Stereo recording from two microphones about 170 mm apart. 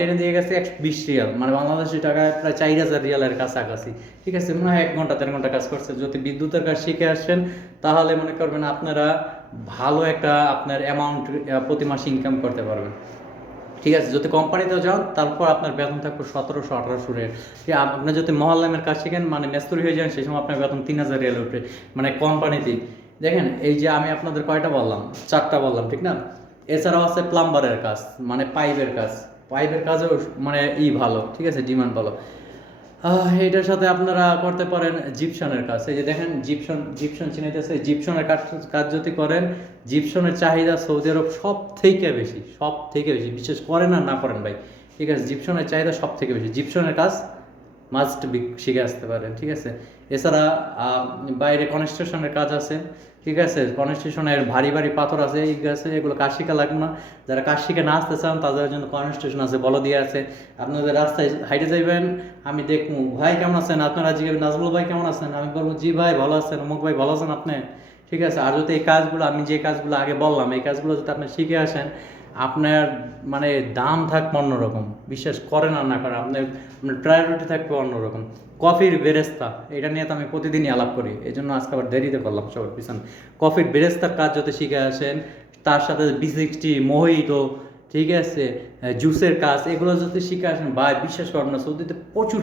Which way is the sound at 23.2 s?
15° right (ahead or behind).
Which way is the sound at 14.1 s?
10° right (ahead or behind).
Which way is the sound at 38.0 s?
10° right (ahead or behind).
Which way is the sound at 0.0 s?
10° right (ahead or behind).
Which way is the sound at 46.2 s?
15° right (ahead or behind).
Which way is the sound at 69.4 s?
10° right (ahead or behind).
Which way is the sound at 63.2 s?
15° right (ahead or behind).